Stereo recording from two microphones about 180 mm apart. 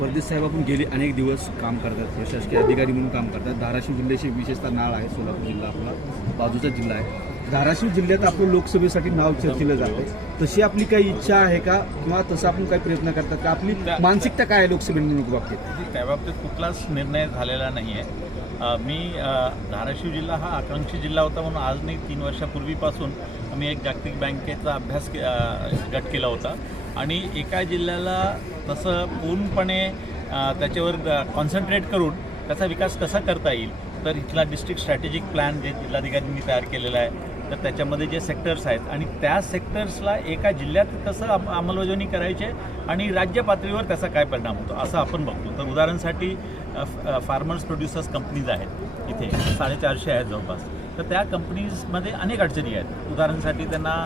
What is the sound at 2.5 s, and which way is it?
Speech, 65° right (ahead or behind).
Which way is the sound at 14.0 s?
60° right (ahead or behind).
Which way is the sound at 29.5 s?
Centre (ahead or behind).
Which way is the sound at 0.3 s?
65° right (ahead or behind).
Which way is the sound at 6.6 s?
65° right (ahead or behind).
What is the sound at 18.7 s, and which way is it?
Speech, centre (ahead or behind).